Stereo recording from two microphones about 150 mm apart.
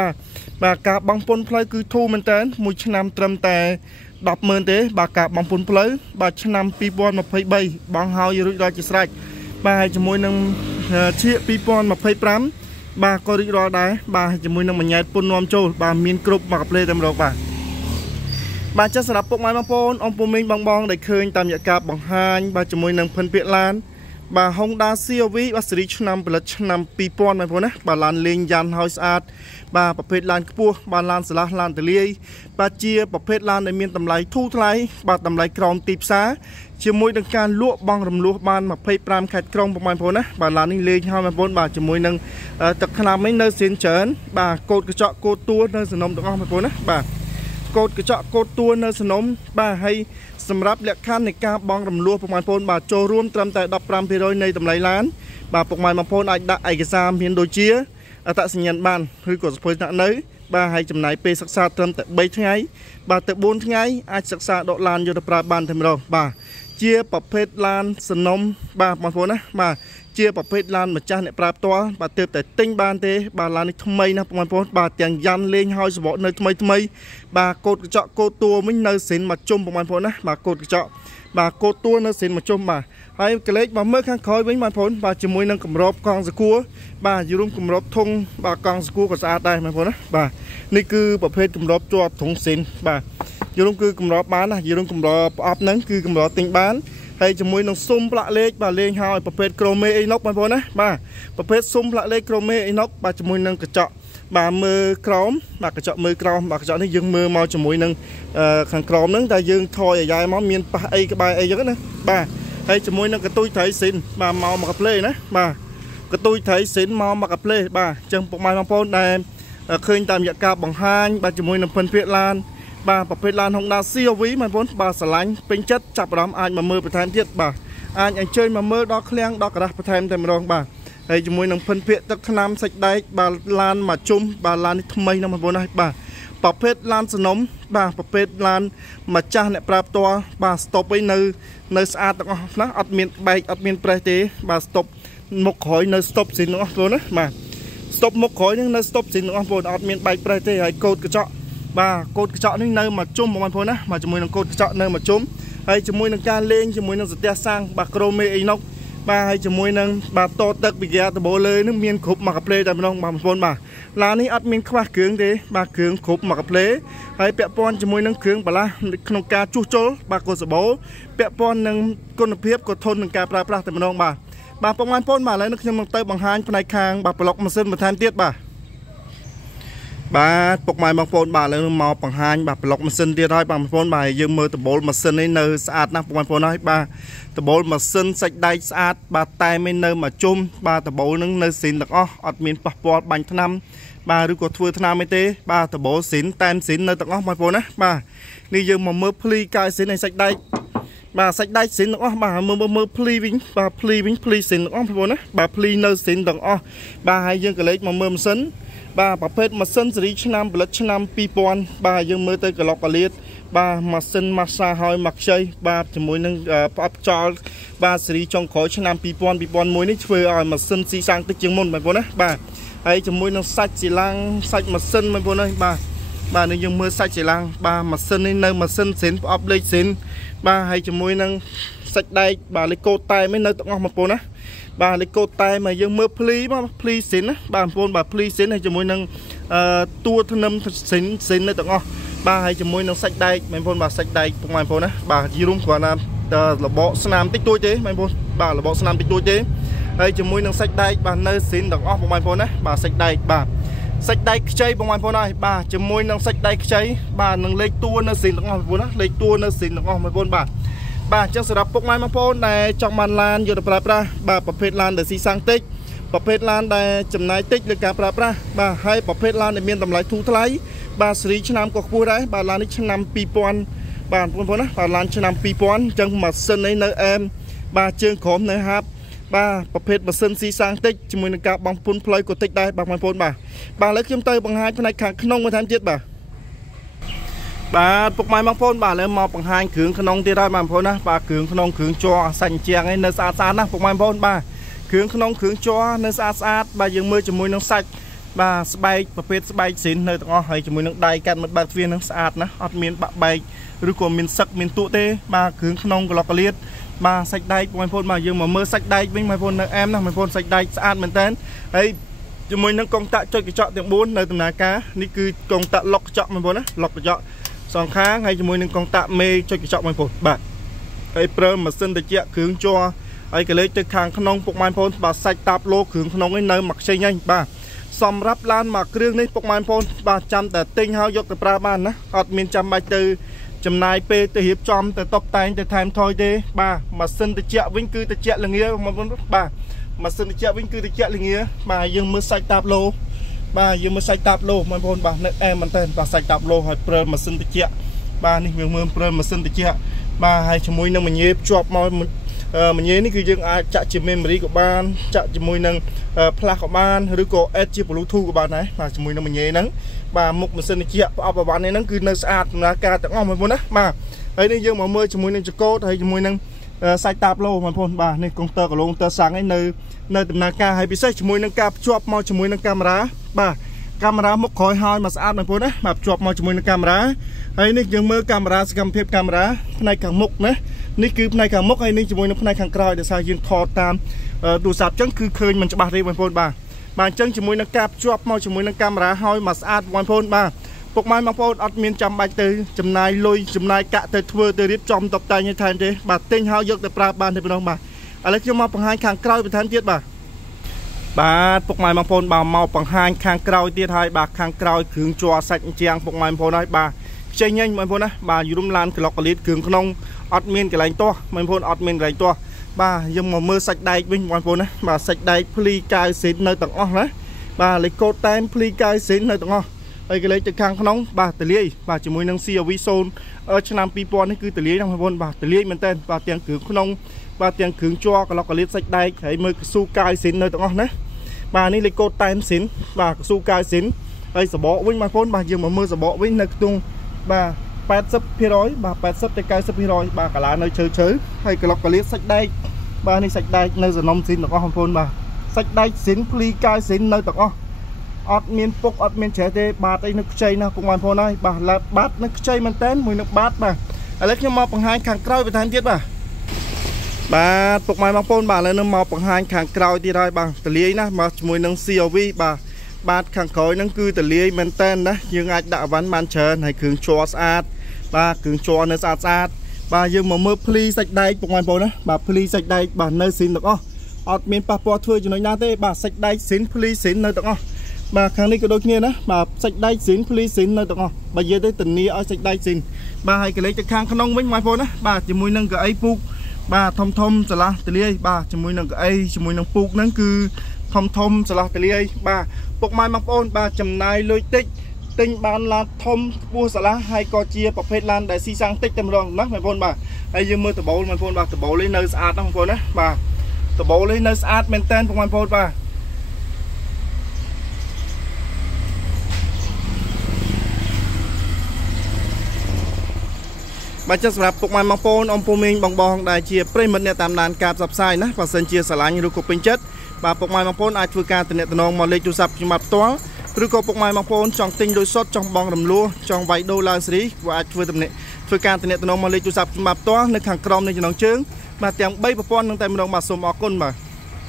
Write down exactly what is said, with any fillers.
bà cả băng phun phơi cứ thu mình tên một năm trăm tệ đọc mơn thế bà cả băng phun phơi bà năm people mà phơi bay băng hao rồi ra chỉ sạch bà cho môi nâng chia people mà phơi pram bà có đi đó đấy bà cho môi nâng mà nhảy phun nom trâu bà miên group mà gặp lên tầm đầu bà bà chắc sẽ đọc bộ máy băng phun ông phun mình băng băng để khơi tạm nhạc cả bằng hai bà cho môi nâng phân biệt lan bà Honda xê rờ vê bà xử năm là năm people mà phun á bà lan lên dàn house art bàประเภท lan cua bà lan sả lan tê liê bà chia ประเภท lan để miền tầm lái thu thái bà tầm lái còng tịp xá chia môi đằng can lụa băng rầm lụa ban mà phê pram khát còngประมาณ phun á bà lan lên hai mà phun bà chia môi đằng tập làm mấy nơi xuyên chấn bà cột cái chọ cột tua nơi sườn nôm được không mà phun á bà cột cái chọ cột tua nơi sườn nôm bà hayสำหรับเลือกขั้นในการบองรำลัวประมาณโพนบาโจร่วมตรำแต่ดับปรามเพโดยในตำไรล้านบาประมาณมาโพนไอดะไอกระซามเพียงโดยเชี่ยอัตสัญญาณบ้านคือกดสปอยหนักเนื้อบาให้จำหน่ายเปศักษาตรำแต่ใบทั้งไงบาแต่บนทั้งไงอาจศักษาดอกลานโยธปราบานทำเราบาเชี่ยประเภทลานสนมบาประมาณโพนนะบาเชี่ยประเภทลานมาจ้าในปราบตัวบาเติบแต่ติ้งบานเตบาลานในทำไมนะประมาณโพนบาเตียงยันเลี้ยงหอยสบในทำไมทำไมบาโกดเจาะโกตัวไม่เนื้อเส้นมาจุ่มประมาณโพนนะบาโกดเจาะbà cô tua nó xin một chôm bà hay cái lấy bà mới khang khói với màn phốn bà chỉ muốn nâng cầm rộp con sờ cua bà chỉ dùng cầm rộp thùng bà con sờ cua của xã đây màn phốn á bàนี่คือประเภทcầm rộp cho thùng xin bà chỉ dùngคือcầm rộp bán là chỉ dùng cầm rộp áp nắngคือcầm rộp tinh bán hay chỉ muốn nâng xung lạ lê bà lên haiประเภท chrome inox màn phốn á bàประเภท xung lạ lê chrome inox bà chỉ muốn nâng cái chọ bà mơ crom bà cái chọn mơ crom bà cái chọn này dương mơ màu cho mũi nâng khăn crom nâng ta dương thôi ở dài máu miên ba ai cái bài ai rất nữa bà hay cho mũi nâng cái tôi thấy xin bà màu mà gặp lê nữa bà cái tôi thấy xin màu mà gặp lê bà chân bộ mai phong này khơi tạm nhạc cao bằng hai bà cho mũi nâng phân biệt lan bà bọc phết lan Honda xê rờ vê mà vốn bà xả lánh tính chất chặt đám ai mà mơ phải tham thiết bà ai anh chơi mà mơ đó khen đó cả đã phải tham thêm rồi bà hay cho môi nâng phân biệt tất cả nam sạch đáy bà lan mà chung bà lan thâm mây năm bốn này bà bảo phết lan sờ nóng bà bảo phết lan mà cha nè prap to bà stop với nơi nơi xa tao nó ở miền bay ở miền Tây thế bà stop một khối nơi stop xin nữa luôn á mà stop một khối nhưng nơi stop xin nữa bốn ở miền bay Tây thế hay cột cái chọ bà cột cái chọ những nơi mà chung một bốn á mà cho môi nâng cột cái chọ nơi mà chung hay cho môi nâng ca lên cho môi nâng giật sang bà chrome inox bà hay cho môi nâng bà to tật bị ghé từ bộ lời nước miên khúc mà gặp lê tại bên bà phôn bà là ní ắt miên khoa cứng thế bà cứng khúc mà gặp lê hay bẹ pon cho môi nâng cứng bà la nông ca chu chố bà cô sở bố bẹ pon nâng con phiếp của thôn nâng ca pra pra tại bên bà bà phong an phôn bà lấy nước trong tay bằng hai phần này khang bà lọc mà sơn mà tham tiết bà bà bọc mai bằng phôn bà lấy màu bằng hai bà lọc mà sơn tiết thôi bằng phôn bà dương mơ từ bộ mà sơn ấy nơi sạch nè phong phôn nói bà từ bộ mà sơn sạch đáy sạch bà tay bên nơi mà chung bà từ bộ nâng nơi xin được ó ở miền bắc bộ bánh thứ năm bà được có thưa thứ năm ấy thế bà từ bộ xin tem xin nơi tận ó phong phôn á bà đi dương mà mơ pli cài xin này sạch đáy bà sạch đáy xin được ó bà mơ mơ mơ pli vĩnh bà pli vĩnh pli xin được ó phong phôn á bà pli nơi xin được ó bà hay dương cái lấy mà mơ sấn bàประเภทมาเส้นสีชนำบลัดชนำปีปอนbàยังมือเตยกระลอกกระเลียดbàมาเส้นมาซาหอยมักใช่bàจมูกนึงปับจอลbàสีจงขอชนำปีปอนปีปอนมวยนี่ช่วยอ่อยมาเส้นสีสังตึกยังมุนไปพอนะbàไอ้จมูกนึงใส่สีลังใส่มาเส้นไปพอนะbà bàนึงยังมือใส่สีลังbàมาเส้นนี่นึงมาเส้นเส้นปับเลยเส้นbàไอ้จมูกนึงใส่ได้bàเลยโกตายไม่นึกต้องออกมาพอนะbà lấy cô tay mà dương mơ pli mà pli xin á bà phôn bà pli xin hay cho môi nâng tua thân âm xin xin đấy tận o bà hay cho môi nâng sạch đây mình phôn bà sạch đây trong ngoài phôn á bà di đúng quả là là bộ nam tích tôi chế mình phôn bà là bộ nam tích tôi chế hay cho môi nâng sạch đây bà nơi xin tận o trong ngoài phôn á bà sạch đây bà sạch đây chơi trong ngoài phôn này bà cho môi nâng sạch đây chơi bà nâng lấy tua nơi xin tận o phôn á lấy tua nơi xin tận o mình phôn bà bàจังสำหรับพวกไม้มาโพนในจังมันลานอยู่ในปลาปลาbàประเภทลานแต่สีสังติ๊กประเภทลานแต่จำนายติ๊กหรือการปลาปลาbàให้ประเภทลานในเมียนตำไหลทูทลายbàสีชนามก็พูดได้bàลานนี้ชนามปีปอนbàพูดพูดนะbàลานชนามปีปอนจังมาเส้นในเนื้อเอ็มbàเชิงขมนะครับbàประเภทมาเส้นสีสังติ๊กจมูกในการบังพุ่นพลอยกดติ๊กได้บางมันโพนbà bàเล็กเข้มเตยบางหายภายในขังขนมมาทำเจ็ดbà bà buộc mai mang phone bà lên mò bằng hai cường khăn ông tia đai mà phone á bà cường khăn ông cường cho sành chèn ấy nơi xa xa á buộc mai phone bà cường khăn ông cường cho nơi xa xa bà dừng mưa cho mùi nước sạch bà bay và phết bay xin nơi tao hay cho mùi nước đầy cạn một bát viên nước sạch á hot miên bạc bay rồi còn miên sắc miên tụ tê bà cường khăn ông lọc liệt bà sạch đầy buộc mai phone bà dừng mà mưa sạch đầy với mai phone em nào mai phone sạch đầy sạch mình tên ấy cho mùi nước con tạ cho cái chọn tiếng bốn nơi tầm ná cá ní cứ con tạ lọc chọn mai phone á lọc chọn song khá ngay cho mùi nâng con tạ mê cho cái chọn mày phone bạn ấy prơ mà xin để chẹt hướng cho ấy cái lấy từ hàng khăn ông phục mày phone bà sạch tạp lô hướng khăn ông ấy nơi mặc xây nhanh bà xóm rắp lan mà kêu này phục mày phone bà trămแต่tinh hao dọc từ pra ban á ọt miền trăm bài từ chấm nai p từ hiệp chom từ tóc tay từ time thôi đi bà mà xin để chẹt vĩnh cư từ chẹt là nghĩa mà bà mà xin để chẹt vĩnh cư từ chẹt là nghĩa bà dừng mưa sạch tạp lô bà dừng mà sạch tạp lô mà phone bà nợ em mình tên bà sạch tạp lô hỏi prơ mà xin tiết bà này mình mượn prơ mà xin tiết bà hay cho mùi nâng mình nhếp chọp môi mình nhớ này cứ dương ai chạy chỉ memory của bạn chạy chỉ mùi nâng plug của bạn rồi có edge chip bluetooth của bạn này mà chỉ mùi nâng mình nhớ nắng bà mục mà xin tiết bà bà bạn này nắng cứ nơi sạch là ca tặng ngon mà phone á bà ấy đây dương mà mưa chỉ mùi nâng cho cô hay chỉ mùi nâng sạch tạp lô mà phone bà này công tơ của lô tơ sáng ấy nơi nơi tầm nà ca hay bị say chỉ mùi nâng cáp chọp môi chỉ mùi nâng camera bà camera một khói hai mà sát mà phone á mà chụp màu cho mình camera ấy ní dương mơ camera sẽ cầm phép camera này càng mục nữa ní cứ này càng mốc ấy ní cho mình này càng còi để sao dương thò tam đủ sạp chân cứ khơi mình cho bà đi bằng phone bà bà chân cho mình cáp chụp màu cho mình camera hai mà sát bằng phone bà buộc mai bằng phone admin trăm bài từ chấm này lôi chấm này cả từ thưa từ điệp trong tập tay như thế thế bà tinh hao dọc từ pra ban thì bên ông bà ở đây cho mà bằng hai càng còi bên thân tiết bà bà buộc mai bằng phone bà màu bằng hai khang còi tiết hai bà khang còi cường cho sạch chèn buộc mai phone này bà chơi nhanh mai phone này bà dùng lan cái lọc lít cường không admin cái lạnh to mai phone admin cái lạnh to bà dùng mà mưa sạch đầy bên mai phone này bà sạch đầy pli cài xịn nơi tầng o đấy bà lấy cô ten pli cài xịn nơi tầng o đây cái lấy từ khang không bà từ ly bà chỉ muốn nâng xìa vi son ở trên nam people này cứ từ ly trong mai phone bà từ ly mình tên bà tiền cường không bà tiền cường cho cái lọc lít sạch đầy thấy mưa su cài xịn nơi tầng o đấy bà này lấy cô ten xịn bà su cài xịn đây sờ bọ với mai phone bà dùng mà mưa sờ bọ với nơi tung bà pet sấp phi rồi bà pet sấp tay cây sấp phi rồi bà cả lá nơi chơi chơi hay cái lọc clip sạch đây bà này sạch đây nơi giờ nông xin được con phone bà sạch đây xịn pli cài xịn nơi tao con admin pok admin trẻ tê bà đây nước chơi nào cùng phone này bà là bát nước chơi mình tên mùi nước bát bà lấy nhưng mà bằng hai càng còi về thành tiết bà bà pok mai bằng phone bà lên nó màu bằng hai càng còi thì đây bà từ lý na mà mùi nâng xê vê bà bát khang khói nâng cư từ lý mình tên đó nhưng ai đã ván man chờ này cường cho sát bà cường cho nơi sát sát bà nhưng mà mơ pli sạch đây của ngoài phố đó bà pli sạch đây bà nơi xin được không admin passport thôi cho nó nhá thế bà sạch đây xin pli xin nơi được không bà khang đi cái đôi kia đó bà sạch đây xin pli xin nơi được không bà giờ tới tình ở sạch đây xin bà hay cái lấy cho khang không với ngoài phố đó bà chỉ muốn nâng cái ấy puk bà thông thông rồi là từ lý bà chỉ muốn nâng cái ấy chỉ muốn nâng puk nâng cư thông thông rồi là từ lý bà buộc mai mang phone bà chấm này lôi tích tinh ban là thông bua sả lá hay co chia bọc hết lan để xi sang tích tầm rong nát mày phone bà hay dương mưa từ bầu mày phone bà từ bầu lấy nơi sát đó mày phone đấy bà từ bầu lấy nơi sát men tên buộc mai phone bà bà chắc là buộc mai mang phone ông phô minh bong bong đại chia pre mật nè tam đàn cạp sập sai nè và sân chia sả lá như đồ cục pin chất bà buộc mai mang phone ai vừa ca từ nè từ nong mà lấy chú sập chú mặt toa rồi có buộc mai mang phone trong tinh đôi sót trong bong đầm lúa trong váy đô la xí và ai vừa từ nè vừa ca từ nè từ nong mà lấy chú sập chú mặt toa nơi hàng crom này cho nó trứng mà tiếng bay vào phone nâng tay mình đồng mà xôm ở côn mà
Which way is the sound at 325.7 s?
5° left (ahead or behind).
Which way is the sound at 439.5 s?
15° left (ahead or behind).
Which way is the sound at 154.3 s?
20° left (ahead or behind).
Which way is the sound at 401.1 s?
5° left (ahead or behind).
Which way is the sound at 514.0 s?
Centre (ahead or behind).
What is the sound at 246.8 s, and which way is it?
Speech, 15° left (ahead or behind).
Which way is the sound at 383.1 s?
25° left (ahead or behind).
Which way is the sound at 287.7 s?
Centre (ahead or behind).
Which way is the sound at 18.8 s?
15° left (ahead or behind).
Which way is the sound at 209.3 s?
10° left (ahead or behind).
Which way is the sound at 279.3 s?
Centre (ahead or behind).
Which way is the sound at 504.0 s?
5° left (ahead or behind).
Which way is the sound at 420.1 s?
5° right (ahead or behind).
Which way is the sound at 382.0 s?
5° right (ahead or behind).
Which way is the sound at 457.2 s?
Centre (ahead or behind).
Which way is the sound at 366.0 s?
20° left (ahead or behind).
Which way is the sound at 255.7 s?
5° left (ahead or behind).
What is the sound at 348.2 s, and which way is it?
Speech, 30° left (ahead or behind).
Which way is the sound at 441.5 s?
20° left (ahead or behind).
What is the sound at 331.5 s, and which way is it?
A man's voice, 20° left (ahead or behind).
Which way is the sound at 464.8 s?
Centre (ahead or behind).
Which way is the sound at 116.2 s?
15° left (ahead or behind).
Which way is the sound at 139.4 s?
Centre (ahead or behind).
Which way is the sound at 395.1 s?
Centre (ahead or behind).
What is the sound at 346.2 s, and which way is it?
Speech, 40° left (ahead or behind).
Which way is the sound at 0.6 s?
10° left (ahead or behind).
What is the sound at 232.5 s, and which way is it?
Speech, 5° left (ahead or behind).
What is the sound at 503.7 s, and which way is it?
Speech, 10° right (ahead or behind).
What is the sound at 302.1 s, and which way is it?
Speech, 10° left (ahead or behind).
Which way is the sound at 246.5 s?
10° right (ahead or behind).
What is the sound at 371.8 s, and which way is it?
Speech, 15° left (ahead or behind).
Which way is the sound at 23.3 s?
5° left (ahead or behind).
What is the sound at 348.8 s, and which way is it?
Speech, 35° left (ahead or behind).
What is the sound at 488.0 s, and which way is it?
Speech, 10° left (ahead or behind).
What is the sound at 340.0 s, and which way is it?
Speech, 20° left (ahead or behind).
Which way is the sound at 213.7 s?
Centre (ahead or behind).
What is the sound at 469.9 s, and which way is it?
A man's voice, 15° left (ahead or behind).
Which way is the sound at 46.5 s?
10° left (ahead or behind).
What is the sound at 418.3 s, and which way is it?
Speech, 15° left (ahead or behind).